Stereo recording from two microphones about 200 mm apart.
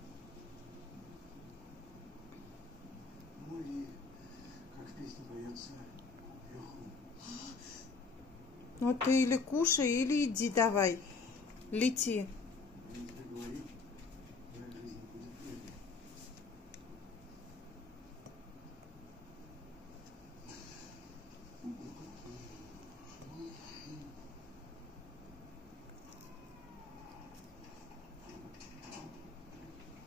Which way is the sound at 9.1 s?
15° left (ahead or behind).